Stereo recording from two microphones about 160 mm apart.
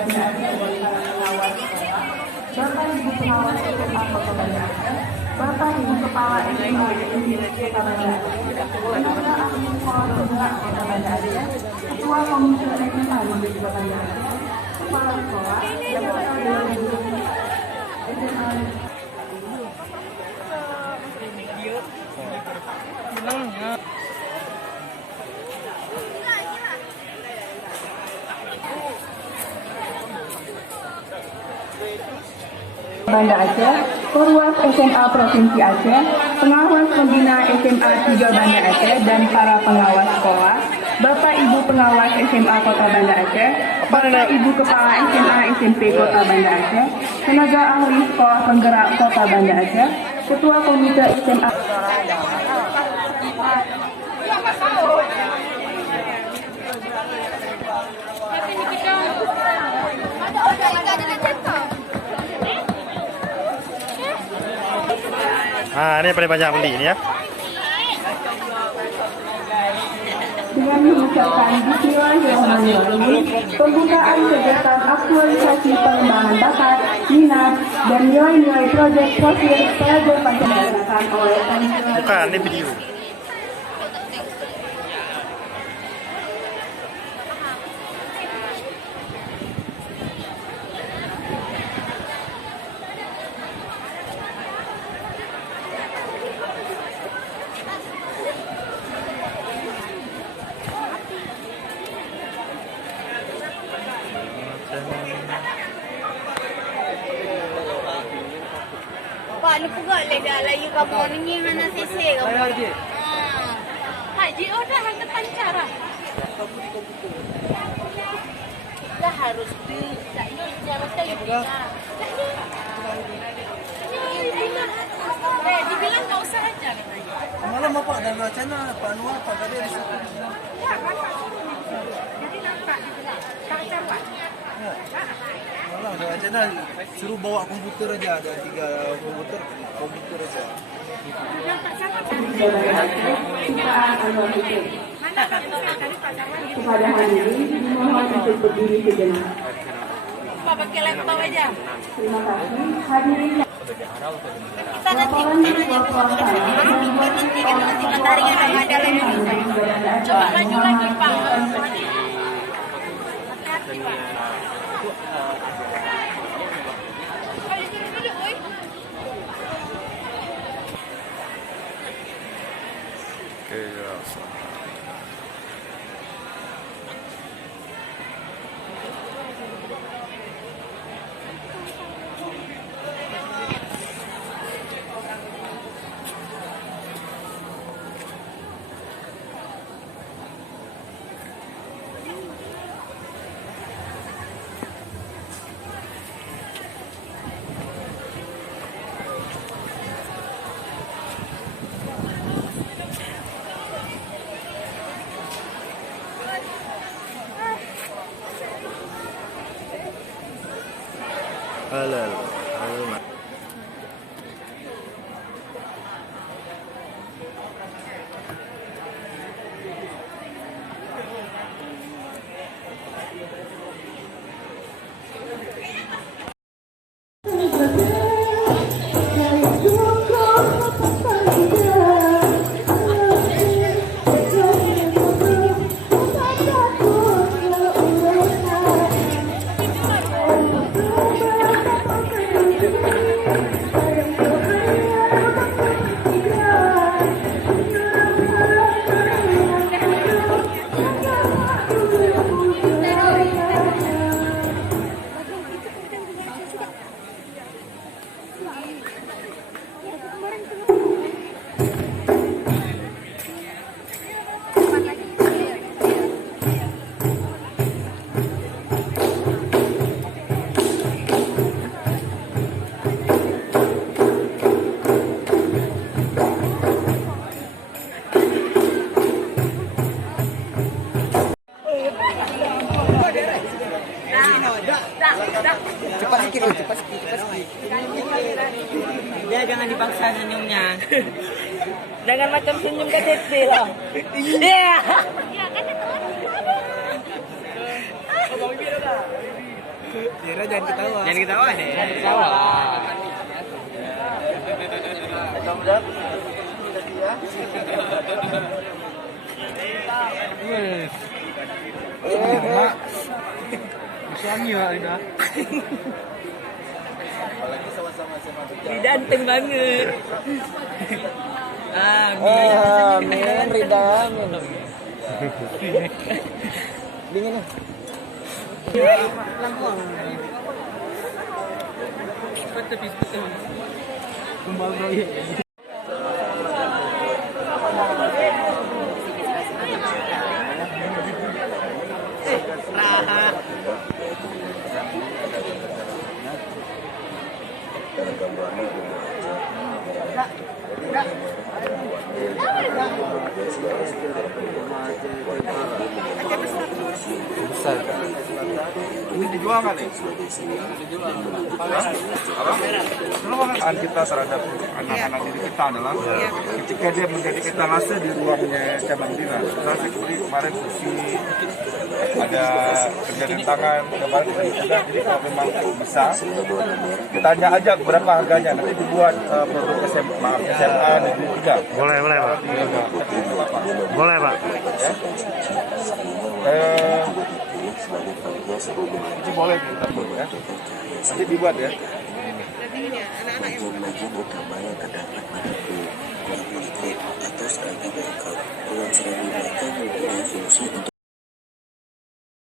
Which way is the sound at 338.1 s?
Centre (ahead or behind).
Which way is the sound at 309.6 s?
Centre (ahead or behind).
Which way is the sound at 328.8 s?
70° left (ahead or behind).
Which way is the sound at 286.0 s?
70° left (ahead or behind).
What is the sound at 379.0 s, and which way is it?
Speech, 20° left (ahead or behind).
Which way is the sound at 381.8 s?
20° right (ahead or behind).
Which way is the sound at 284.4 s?
50° left (ahead or behind).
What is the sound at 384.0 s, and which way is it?
A man's voice, 25° right (ahead or behind).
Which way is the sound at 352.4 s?
25° left (ahead or behind).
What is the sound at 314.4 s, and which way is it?
Speech, 90° left.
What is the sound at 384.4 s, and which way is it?
Speech, centre (ahead or behind).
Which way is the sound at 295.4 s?
25° left (ahead or behind).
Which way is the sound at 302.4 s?
70° left (ahead or behind).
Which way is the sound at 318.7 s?
75° left (ahead or behind).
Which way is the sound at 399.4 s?
Centre (ahead or behind).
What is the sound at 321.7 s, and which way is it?
Speech, 80° left.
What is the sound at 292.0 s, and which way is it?
A man's voice, 45° left (ahead or behind).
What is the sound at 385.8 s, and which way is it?
Chatter, centre (ahead or behind).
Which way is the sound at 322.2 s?
20° right (ahead or behind).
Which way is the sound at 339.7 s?
Centre (ahead or behind).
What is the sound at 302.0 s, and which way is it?
A man's voice, 50° left (ahead or behind).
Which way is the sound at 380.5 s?
45° left (ahead or behind).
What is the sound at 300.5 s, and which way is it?
Speech, 90° left.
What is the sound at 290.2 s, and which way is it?
Speech, 85° left.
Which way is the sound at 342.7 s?
50° left (ahead or behind).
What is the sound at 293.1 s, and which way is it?
Speech, centre (ahead or behind).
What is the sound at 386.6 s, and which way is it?
Speech, 20° left (ahead or behind).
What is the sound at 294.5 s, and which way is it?
A man's voice, 50° left (ahead or behind).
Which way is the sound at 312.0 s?
Centre (ahead or behind).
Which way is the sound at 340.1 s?
20° left (ahead or behind).